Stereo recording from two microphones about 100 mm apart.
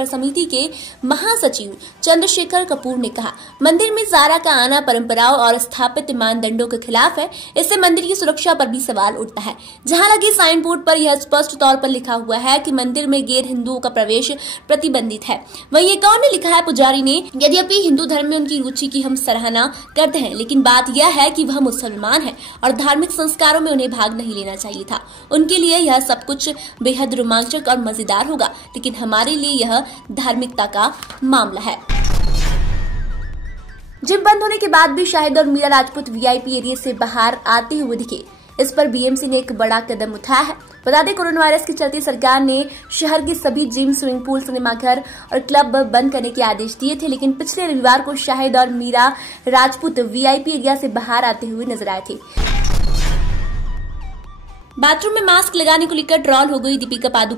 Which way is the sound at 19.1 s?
60° right (ahead or behind).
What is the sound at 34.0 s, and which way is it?
A woman's voice, 30° right (ahead or behind).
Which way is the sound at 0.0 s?
45° right (ahead or behind).